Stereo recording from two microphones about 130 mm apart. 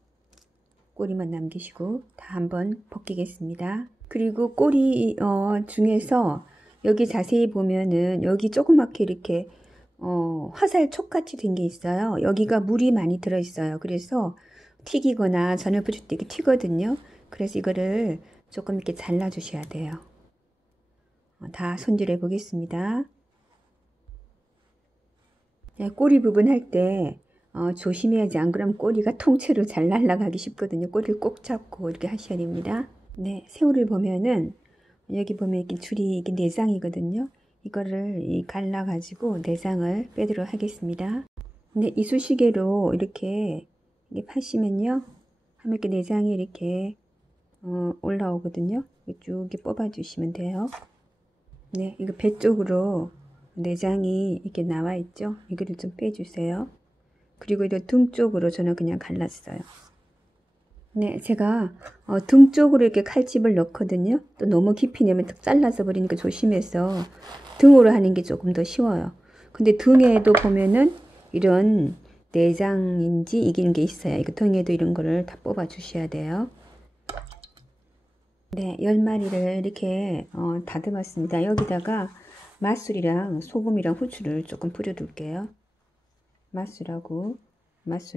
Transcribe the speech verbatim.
꼬리만 남기시고 다 한번 벗기겠습니다. 그리고 꼬리 어, 중에서 여기 자세히 보면은 여기 조그맣게 이렇게 어, 화살 촉같이 된 게 있어요. 여기가 물이 많이 들어 있어요. 그래서 튀기거나 전을 부칠 때 이렇게 튀거든요. 그래서 이거를 조금 이렇게 잘라 주셔야 돼요. 어, 다 손질해 보겠습니다. 네, 꼬리 부분 할 때 어, 조심해야지. 안 그러면 꼬리가 통째로 잘 날아가기 쉽거든요. 꼬리를 꼭 잡고 이렇게 하셔야 됩니다. 네, 새우를 보면은 여기 보면 이렇게 줄이 이게 내장이거든요. 이거를 이 갈라 가지고 내장을 빼도록 하겠습니다. 근데 이쑤시개로 이렇게 이게 파시면요, 하면 이렇게 내장이 이렇게 어, 올라오거든요. 쭉 이렇게 뽑아 주시면 돼요. 네, 이거 배 쪽으로 내장이 이렇게 나와 있죠. 이거를 좀 빼주세요. 그리고 이거 등 쪽으로 저는 그냥 갈랐어요. 네, 제가 어, 등 쪽으로 이렇게 칼집을 넣거든요. 또 너무 깊이 내면 딱 잘라서 버리니까 조심해서 등으로 하는 게 조금 더 쉬워요. 근데 등에도 보면은 이런 내장인지 이기는 게 있어요. 이거 등에도 이런 거를 다 뽑아 주셔야 돼요. 네, 열 마리를 이렇게 어, 다듬었습니다. 여기다가 맛술이랑 소금이랑 후추를 조금 뿌려 둘게요. 맛술하고 맛술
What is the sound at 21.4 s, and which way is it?
Speech, 5° right (ahead or behind).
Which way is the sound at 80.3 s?
15° left (ahead or behind).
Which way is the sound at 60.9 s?
10° right (ahead or behind).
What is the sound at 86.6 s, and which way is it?
Speech, 20° left (ahead or behind).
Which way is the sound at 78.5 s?
Centre (ahead or behind).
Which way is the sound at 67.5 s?
5° right (ahead or behind).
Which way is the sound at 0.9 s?
15° right (ahead or behind).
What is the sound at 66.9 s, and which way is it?
Speech, 30° right (ahead or behind).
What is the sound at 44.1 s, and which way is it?
A woman's voice, 5° right (ahead or behind).